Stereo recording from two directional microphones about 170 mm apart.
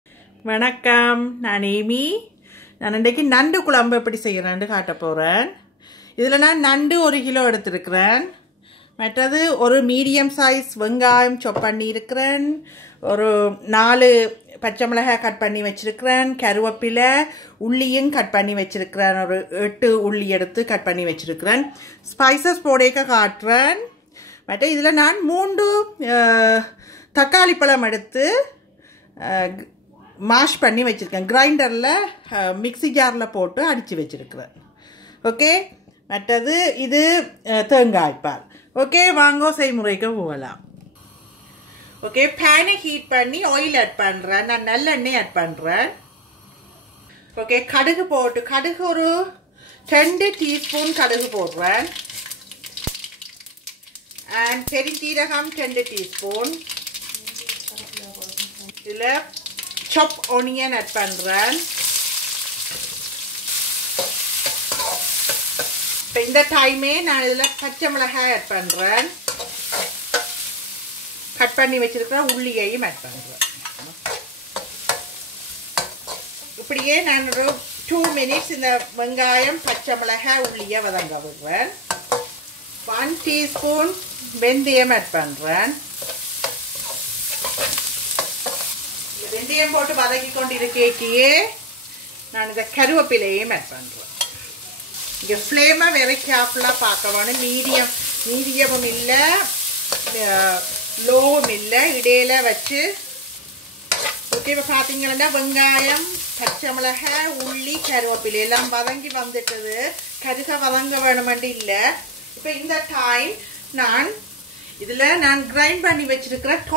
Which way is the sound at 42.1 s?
55° right (ahead or behind).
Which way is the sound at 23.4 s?
25° left (ahead or behind).